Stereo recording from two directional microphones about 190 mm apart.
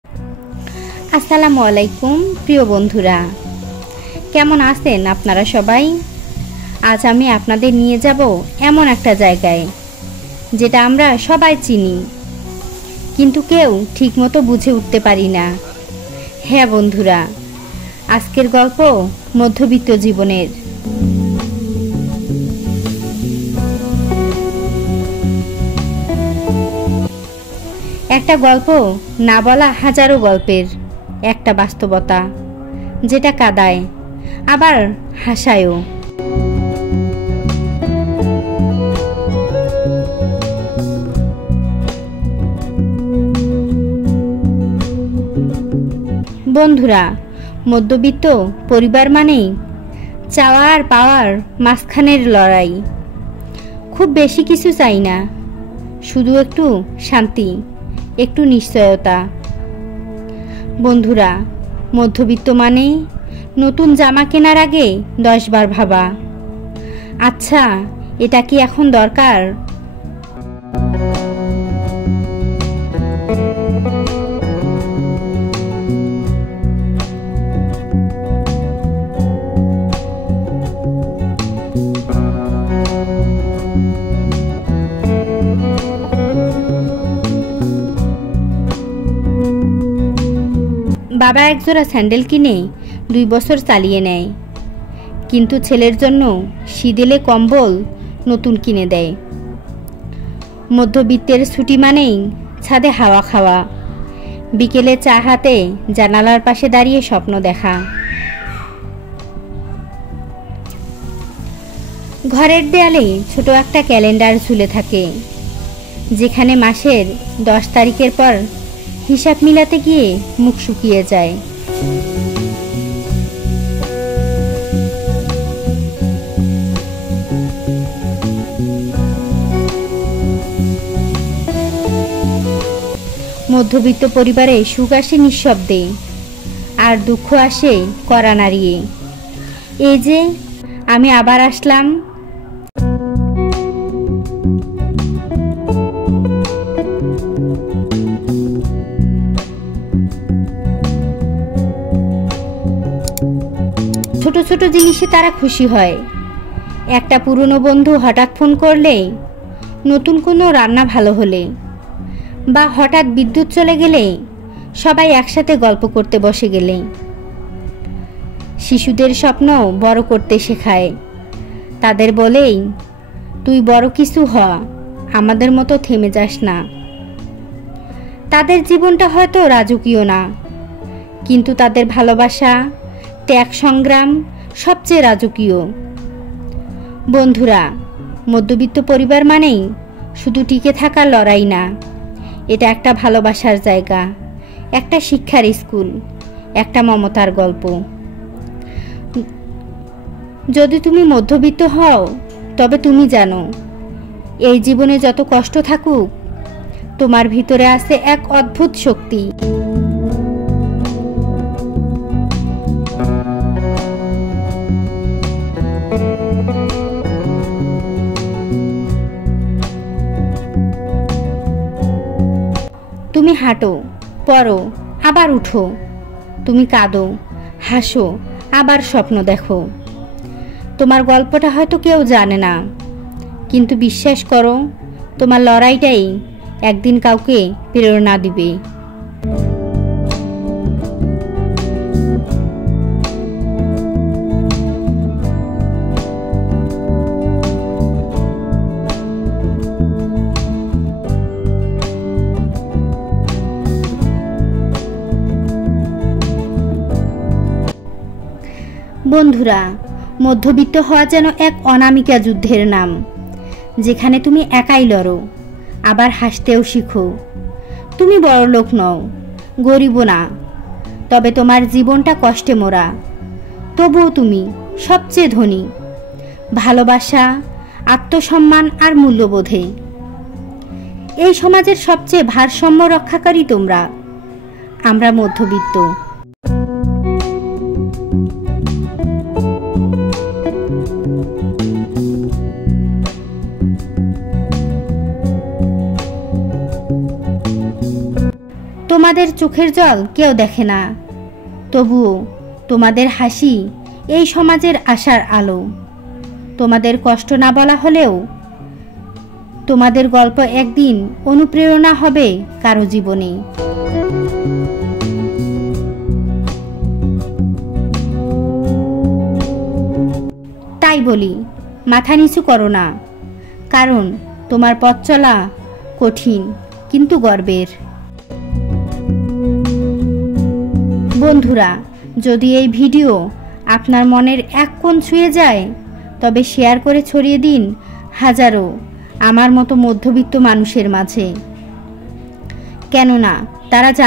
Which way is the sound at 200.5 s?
50° right (ahead or behind).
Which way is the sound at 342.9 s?
50° right (ahead or behind).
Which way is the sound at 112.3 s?
50° right (ahead or behind).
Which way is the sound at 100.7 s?
50° right (ahead or behind).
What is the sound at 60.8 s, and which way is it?
A woman's voice, 50° right (ahead or behind).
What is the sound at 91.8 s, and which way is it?
A woman's voice, 50° right (ahead or behind).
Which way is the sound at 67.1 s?
50° right (ahead or behind).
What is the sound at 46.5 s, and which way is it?
A woman's voice, 50° right (ahead or behind).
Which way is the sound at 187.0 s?
50° right (ahead or behind).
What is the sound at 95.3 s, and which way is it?
A woman's voice, 50° right (ahead or behind).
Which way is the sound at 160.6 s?
50° right (ahead or behind).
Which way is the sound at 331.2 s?
45° right (ahead or behind).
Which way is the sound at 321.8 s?
50° right (ahead or behind).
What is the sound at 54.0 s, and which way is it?
A woman's voice, 50° right (ahead or behind).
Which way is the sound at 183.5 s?
50° right (ahead or behind).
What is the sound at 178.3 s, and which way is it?
A woman's voice, 50° right (ahead or behind).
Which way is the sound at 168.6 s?
50° right (ahead or behind).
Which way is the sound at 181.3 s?
50° right (ahead or behind).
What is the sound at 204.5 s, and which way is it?
A woman's voice, 55° right (ahead or behind).